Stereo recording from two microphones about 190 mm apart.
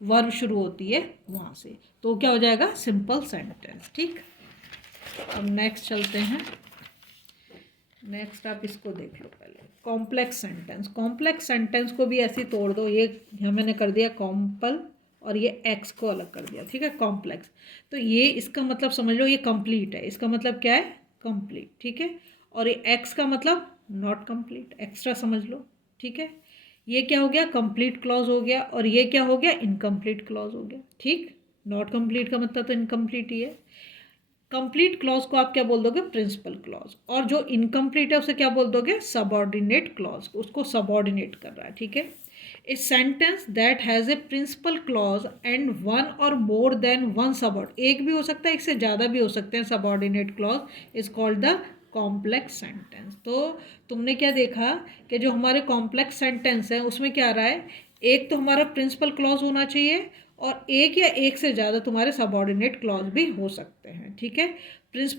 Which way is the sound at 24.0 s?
40° left (ahead or behind).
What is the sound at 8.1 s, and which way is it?
Speech, 45° left (ahead or behind).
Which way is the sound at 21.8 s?
55° left (ahead or behind).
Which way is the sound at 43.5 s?
55° left (ahead or behind).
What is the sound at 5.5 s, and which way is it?
Speech, 50° left (ahead or behind).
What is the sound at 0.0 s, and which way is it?
Speech, 55° left (ahead or behind).